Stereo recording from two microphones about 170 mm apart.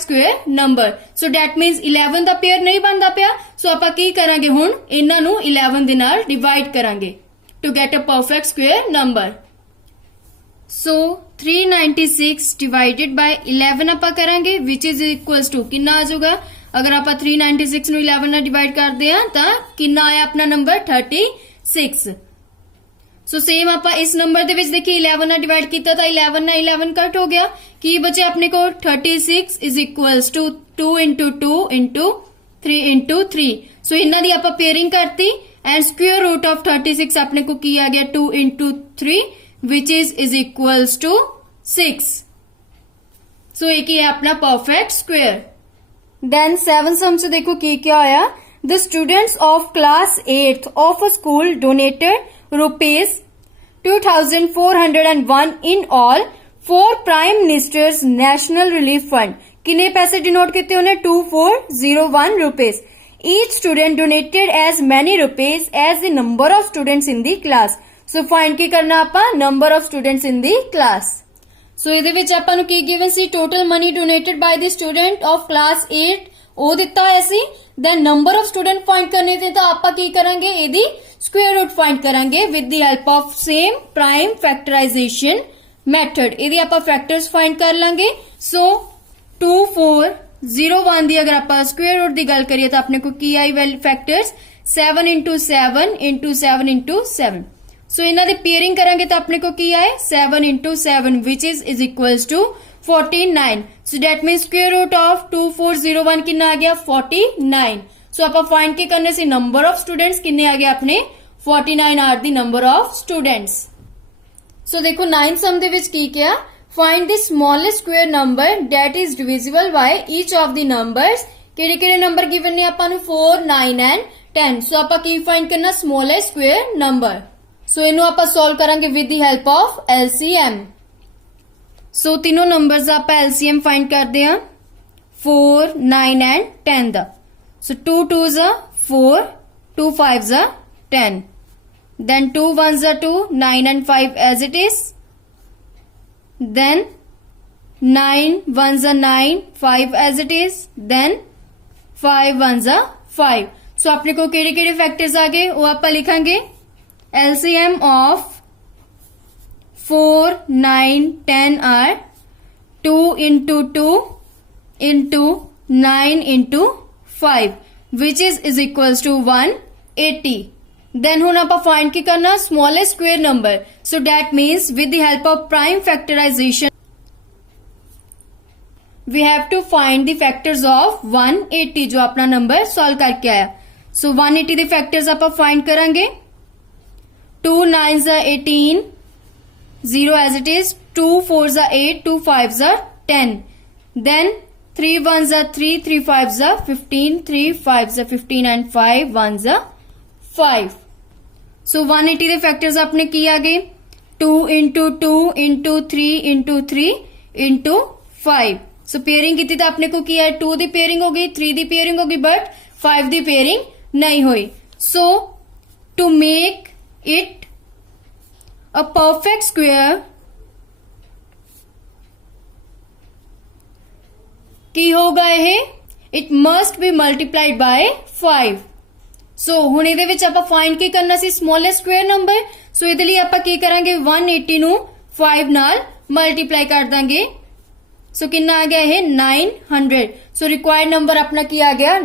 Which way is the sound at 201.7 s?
55° left (ahead or behind).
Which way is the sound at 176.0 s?
50° left (ahead or behind).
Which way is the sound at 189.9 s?
50° left (ahead or behind).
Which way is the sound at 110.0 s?
40° left (ahead or behind).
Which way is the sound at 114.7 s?
25° left (ahead or behind).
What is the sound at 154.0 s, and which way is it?
A woman's voice, 45° left (ahead or behind).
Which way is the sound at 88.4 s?
50° left (ahead or behind).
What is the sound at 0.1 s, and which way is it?
A woman's voice, 45° left (ahead or behind).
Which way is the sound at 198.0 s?
40° left (ahead or behind).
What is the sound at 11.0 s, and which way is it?
A woman's voice, 55° left (ahead or behind).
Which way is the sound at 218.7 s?
50° left (ahead or behind).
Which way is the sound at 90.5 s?
55° left (ahead or behind).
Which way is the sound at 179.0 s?
40° left (ahead or behind).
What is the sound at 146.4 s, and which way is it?
A woman's voice, 45° left (ahead or behind).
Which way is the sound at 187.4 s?
50° left (ahead or behind).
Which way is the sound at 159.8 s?
55° left (ahead or behind).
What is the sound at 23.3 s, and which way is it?
Speech, 50° left (ahead or behind).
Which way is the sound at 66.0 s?
10° left (ahead or behind).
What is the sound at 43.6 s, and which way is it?
Speech, 45° left (ahead or behind).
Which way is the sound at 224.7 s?
45° left (ahead or behind).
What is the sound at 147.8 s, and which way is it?
A woman's voice, 45° left (ahead or behind).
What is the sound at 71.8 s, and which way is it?
A woman's voice, 35° left (ahead or behind).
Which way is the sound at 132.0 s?
50° left (ahead or behind).